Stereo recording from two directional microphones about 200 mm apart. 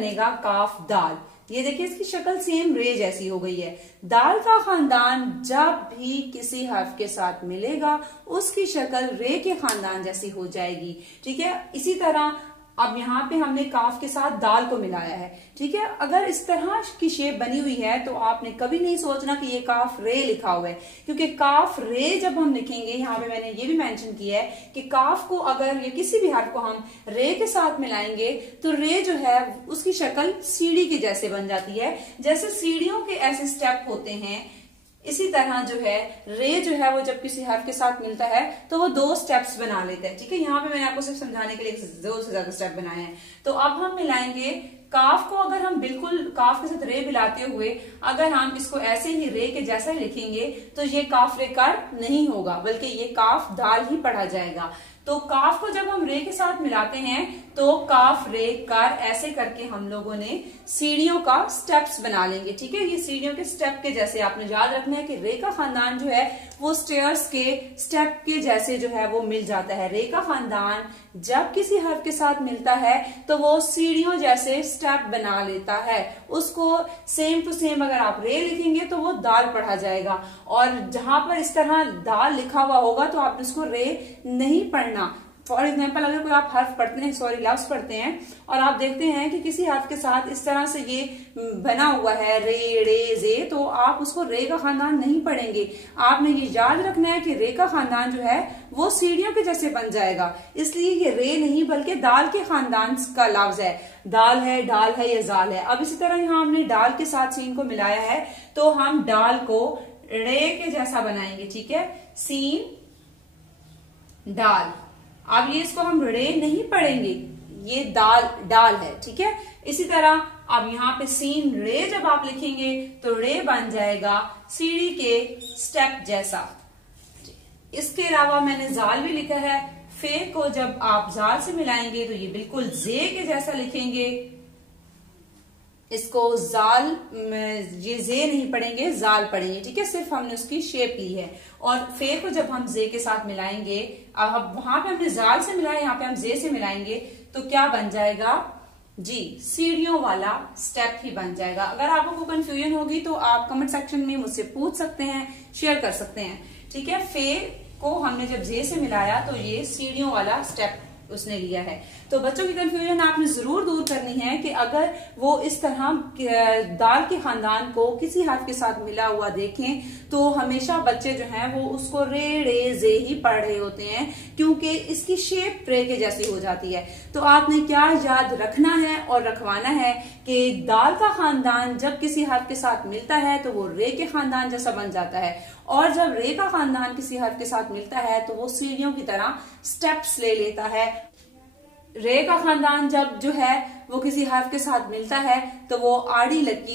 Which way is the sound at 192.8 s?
15° right (ahead or behind).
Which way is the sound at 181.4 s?
15° right (ahead or behind).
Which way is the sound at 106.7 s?
15° right (ahead or behind).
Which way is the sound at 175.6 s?
15° right (ahead or behind).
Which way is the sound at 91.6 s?
15° right (ahead or behind).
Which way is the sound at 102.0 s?
15° right (ahead or behind).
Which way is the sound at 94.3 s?
15° right (ahead or behind).